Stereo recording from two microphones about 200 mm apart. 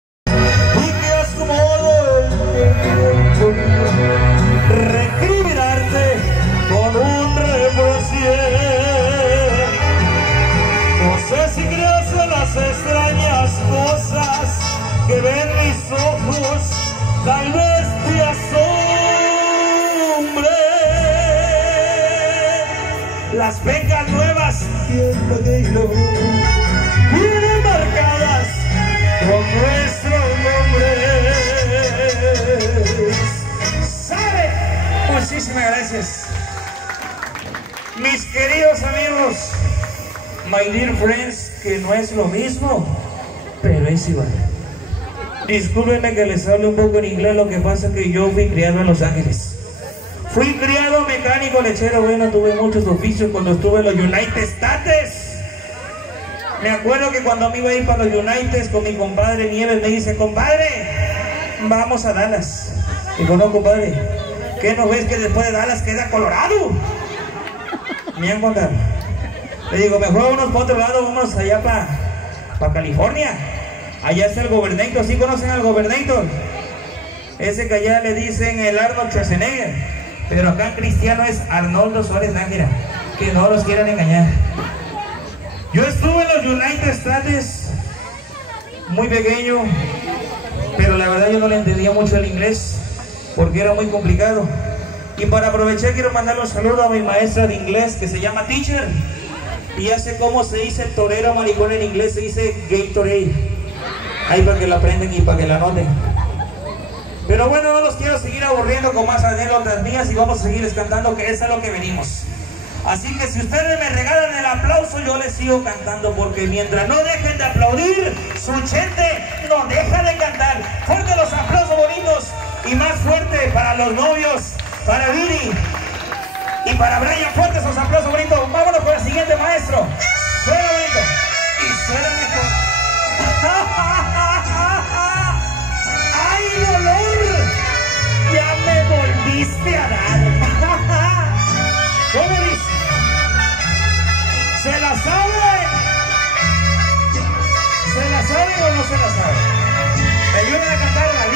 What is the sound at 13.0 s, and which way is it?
Music, 20° left (ahead or behind).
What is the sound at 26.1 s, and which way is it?
Music, 40° left (ahead or behind).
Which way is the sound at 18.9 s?
50° left (ahead or behind).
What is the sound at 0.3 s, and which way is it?
Music, 20° left (ahead or behind).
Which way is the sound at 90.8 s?
45° left (ahead or behind).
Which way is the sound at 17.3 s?
25° left (ahead or behind).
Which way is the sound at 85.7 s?
50° left (ahead or behind).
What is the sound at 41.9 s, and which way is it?
A man's voice, 50° left (ahead or behind).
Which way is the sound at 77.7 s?
50° left (ahead or behind).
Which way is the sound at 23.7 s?
30° left (ahead or behind).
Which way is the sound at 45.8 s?
50° left (ahead or behind).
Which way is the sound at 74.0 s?
50° left (ahead or behind).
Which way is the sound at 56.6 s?
50° left (ahead or behind).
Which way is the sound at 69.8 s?
45° left (ahead or behind).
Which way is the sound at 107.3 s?
45° left (ahead or behind).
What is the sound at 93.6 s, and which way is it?
A man's voice, 45° left (ahead or behind).